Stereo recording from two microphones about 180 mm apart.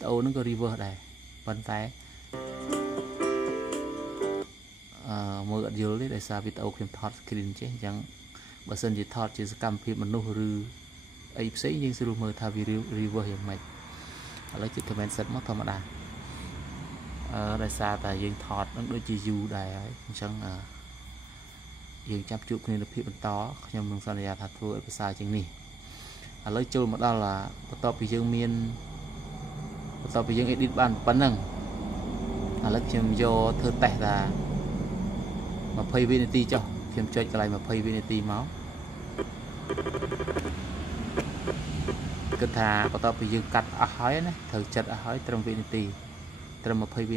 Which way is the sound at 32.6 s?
15° right (ahead or behind).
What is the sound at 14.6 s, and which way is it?
Speech, 20° right (ahead or behind).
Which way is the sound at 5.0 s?
15° right (ahead or behind).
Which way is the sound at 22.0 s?
15° right (ahead or behind).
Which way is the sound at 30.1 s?
15° right (ahead or behind).